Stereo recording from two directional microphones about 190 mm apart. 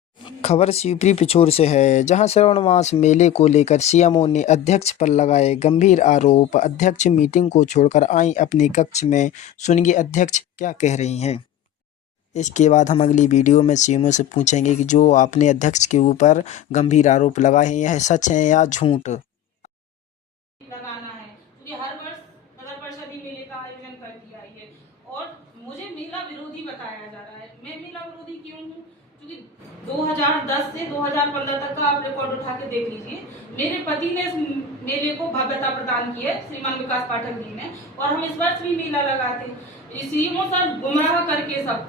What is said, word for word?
खबर शिवपुरी पिछोर से है, जहां श्रावण मास मेले को लेकर सीएमओ ने अध्यक्ष पर लगाए गंभीर आरोप। अध्यक्ष मीटिंग को छोड़कर आई अपने कक्ष में, सुनिए अध्यक्ष क्या कह रही हैं। इसके बाद हम अगली वीडियो में सीएमओ से पूछेंगे कि जो आपने अध्यक्ष के ऊपर गंभीर आरोप लगाए हैं यह सच है या झूठ। लगाना है क्योंकि हर वर्ष नगर परिषद ही मेले का आयोजन करती आई है और मुझे मेला विरोधी बताया जा रहा है। मैं मेला विरोधी क्यों हूँ? क्योंकि दो हज़ार दस से दो हज़ार पंद्रह तक का आप रिकॉर्ड उठा के देख लीजिए। मेरे पति ने इस मेले को भव्यता प्रदान की है, श्रीमान विकास पाठक जी ने, और हम इस वर्ष भी मेला लगाते हैं। सीएमओ सर गुमराह करके सब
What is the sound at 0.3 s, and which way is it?
Speech, 35° left (ahead or behind).